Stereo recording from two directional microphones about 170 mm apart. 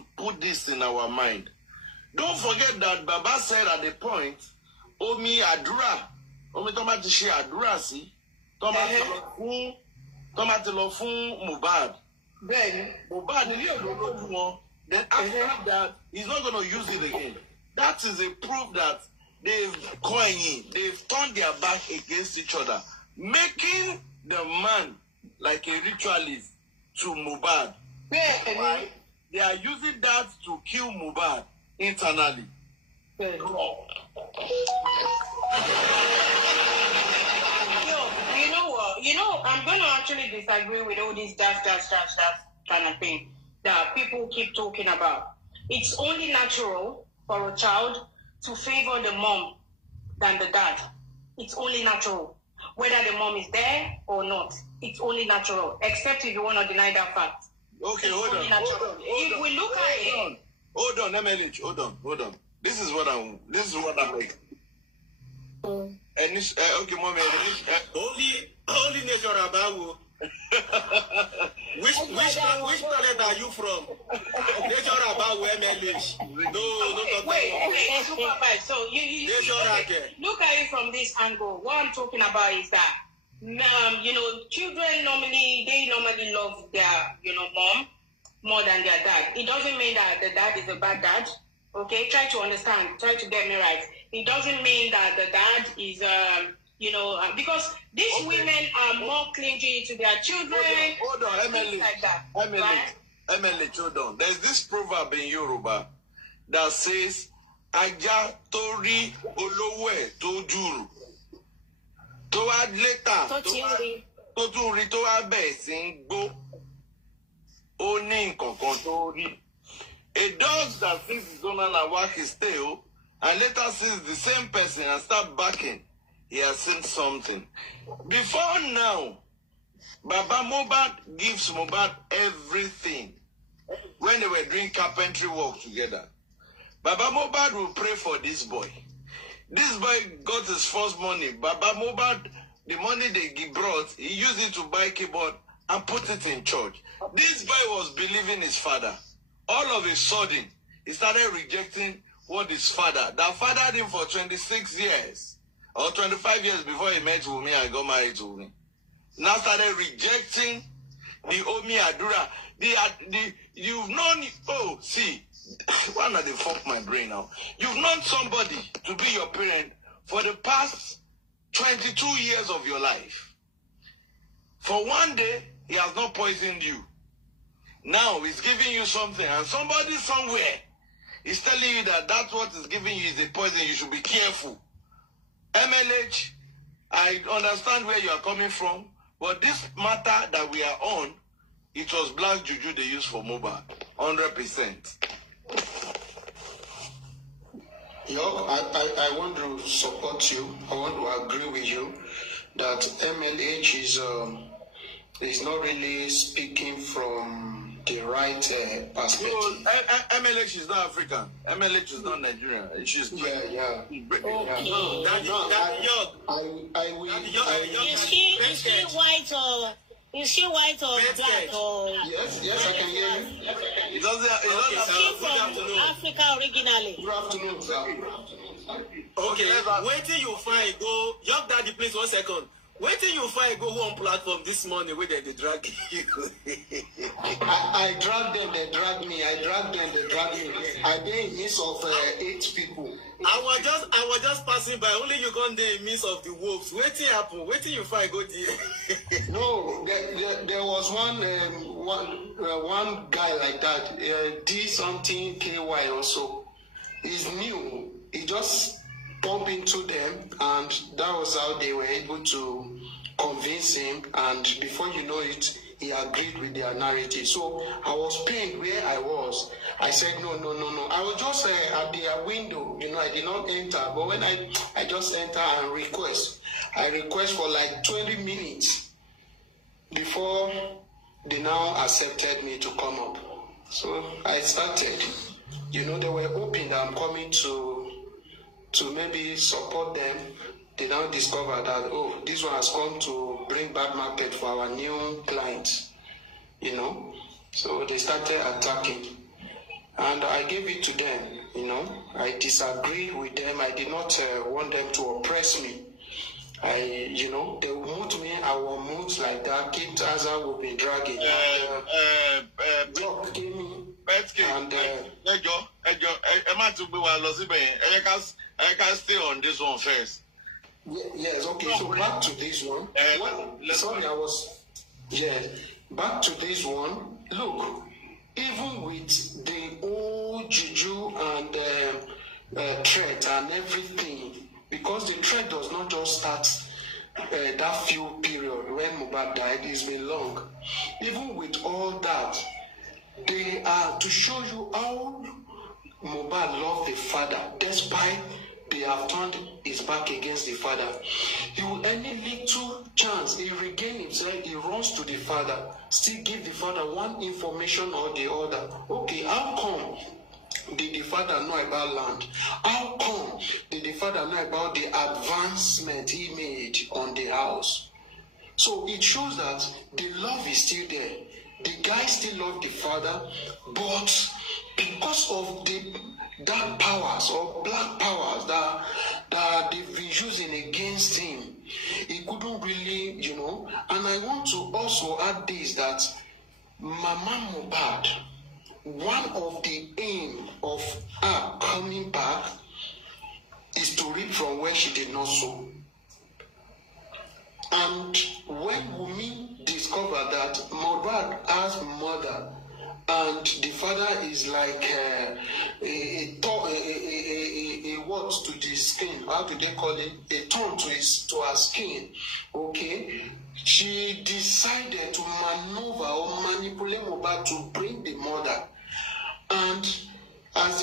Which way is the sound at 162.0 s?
35° right (ahead or behind).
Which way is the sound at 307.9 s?
50° right (ahead or behind).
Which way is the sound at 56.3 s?
35° right (ahead or behind).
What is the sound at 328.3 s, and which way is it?
Music, 45° right (ahead or behind).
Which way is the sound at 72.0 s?
30° right (ahead or behind).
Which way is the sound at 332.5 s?
45° right (ahead or behind).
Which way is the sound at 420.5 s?
40° right (ahead or behind).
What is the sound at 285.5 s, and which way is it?
Music, 45° right (ahead or behind).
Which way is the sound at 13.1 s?
35° right (ahead or behind).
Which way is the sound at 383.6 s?
40° right (ahead or behind).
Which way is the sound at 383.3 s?
30° right (ahead or behind).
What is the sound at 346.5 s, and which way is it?
Speech, 50° right (ahead or behind).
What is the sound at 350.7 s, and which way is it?
Music, 45° right (ahead or behind).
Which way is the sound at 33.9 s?
45° right (ahead or behind).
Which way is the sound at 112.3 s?
45° right (ahead or behind).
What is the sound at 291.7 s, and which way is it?
A man's voice, 30° right (ahead or behind).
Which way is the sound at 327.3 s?
45° right (ahead or behind).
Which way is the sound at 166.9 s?
40° right (ahead or behind).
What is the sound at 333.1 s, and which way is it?
Speech, 45° right (ahead or behind).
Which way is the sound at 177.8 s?
40° right (ahead or behind).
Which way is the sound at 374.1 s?
45° right (ahead or behind).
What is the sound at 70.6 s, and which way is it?
Snicker, 45° right (ahead or behind).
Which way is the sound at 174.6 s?
45° right (ahead or behind).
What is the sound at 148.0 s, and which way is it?
Speech, 35° right (ahead or behind).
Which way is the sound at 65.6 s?
35° right (ahead or behind).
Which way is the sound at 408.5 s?
45° right (ahead or behind).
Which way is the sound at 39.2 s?
45° right (ahead or behind).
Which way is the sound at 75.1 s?
45° right (ahead or behind).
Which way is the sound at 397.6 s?
45° right (ahead or behind).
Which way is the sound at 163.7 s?
50° right (ahead or behind).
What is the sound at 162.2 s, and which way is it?
A man's voice, 45° right (ahead or behind).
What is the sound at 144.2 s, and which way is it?
Speech, 45° right (ahead or behind).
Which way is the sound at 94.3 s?
45° right (ahead or behind).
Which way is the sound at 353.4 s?
45° right (ahead or behind).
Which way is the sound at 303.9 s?
45° right (ahead or behind).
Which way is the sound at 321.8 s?
35° right (ahead or behind).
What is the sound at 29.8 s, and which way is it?
Speech, 45° right (ahead or behind).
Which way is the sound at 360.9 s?
40° right (ahead or behind).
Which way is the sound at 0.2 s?
45° right (ahead or behind).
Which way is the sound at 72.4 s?
45° right (ahead or behind).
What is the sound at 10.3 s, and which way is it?
Speech, 40° right (ahead or behind).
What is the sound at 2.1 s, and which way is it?
Speech, 45° right (ahead or behind).